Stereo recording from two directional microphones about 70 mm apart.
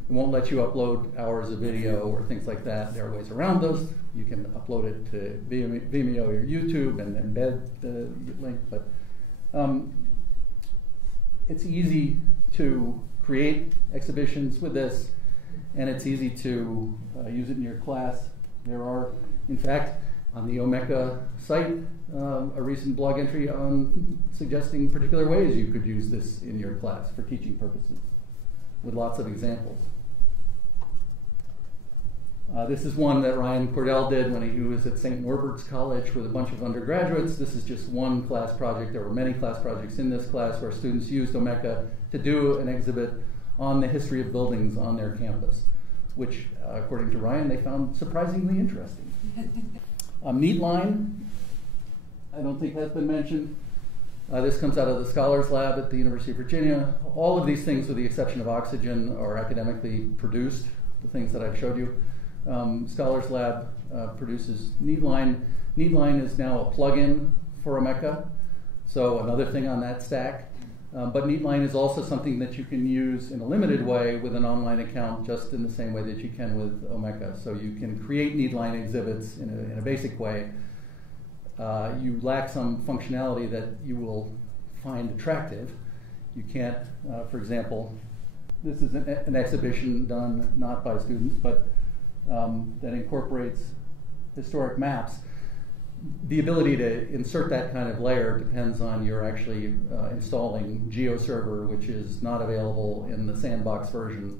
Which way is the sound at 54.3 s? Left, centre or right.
Centre.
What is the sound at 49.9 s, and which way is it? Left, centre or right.
A man's voice, left.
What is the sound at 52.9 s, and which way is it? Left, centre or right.
Speech, centre.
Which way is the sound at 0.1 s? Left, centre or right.
Centre.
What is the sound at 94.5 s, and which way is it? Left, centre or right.
Speech, centre.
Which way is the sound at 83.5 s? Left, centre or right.
Centre.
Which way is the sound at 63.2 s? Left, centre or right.
Centre.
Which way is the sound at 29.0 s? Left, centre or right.
Centre.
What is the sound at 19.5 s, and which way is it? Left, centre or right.
A man's voice, centre.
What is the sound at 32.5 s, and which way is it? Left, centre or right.
Speech, centre.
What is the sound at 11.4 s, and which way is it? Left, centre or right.
A man's voice, centre.